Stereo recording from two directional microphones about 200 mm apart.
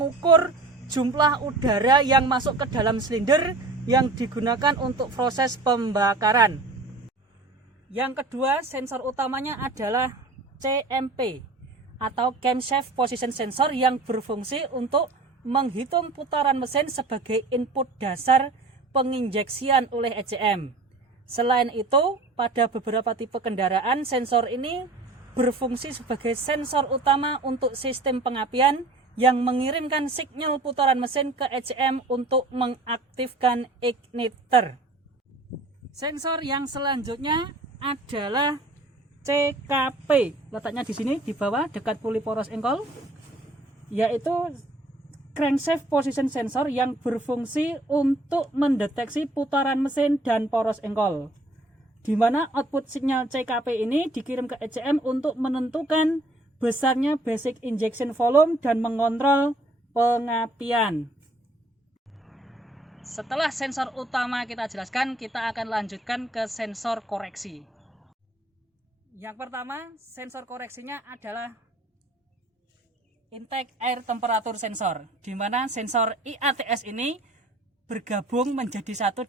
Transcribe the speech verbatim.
Ukur jumlah udara yang masuk ke dalam silinder yang digunakan untuk proses pembakaran. Yang kedua, sensor utamanya adalah C M P atau Camshaft Position Sensor yang berfungsi untuk menghitung putaran mesin sebagai input dasar penginjeksian oleh E C M. Selain itu, pada beberapa tipe kendaraan, sensor ini berfungsi sebagai sensor utama untuk sistem pengapian yang mengirimkan sinyal putaran mesin ke E C M untuk mengaktifkan igniter. Sensor yang selanjutnya adalah C K P. Letaknya di sini di bawah dekat puli poros engkol, yaitu Crankshaft Position Sensor yang berfungsi untuk mendeteksi putaran mesin dan poros engkol, di mana output sinyal C K P ini dikirim ke E C M untuk menentukan besarnya basic injection volume dan mengontrol pengapian. Setelah sensor utama kita jelaskan, kita akan lanjutkan ke sensor koreksi. Yang pertama, sensor koreksinya adalah intake air temperature sensor, di mana sensor I A T S ini bergabung menjadi satu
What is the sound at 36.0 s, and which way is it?
Speech, 20° right (ahead or behind).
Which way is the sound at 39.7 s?
10° right (ahead or behind).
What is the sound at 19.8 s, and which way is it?
Speech, 30° right (ahead or behind).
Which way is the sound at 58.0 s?
10° right (ahead or behind).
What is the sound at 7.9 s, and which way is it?
Speech, 10° right (ahead or behind).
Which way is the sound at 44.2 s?
10° right (ahead or behind).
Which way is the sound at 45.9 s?
5° right (ahead or behind).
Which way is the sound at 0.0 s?
20° right (ahead or behind).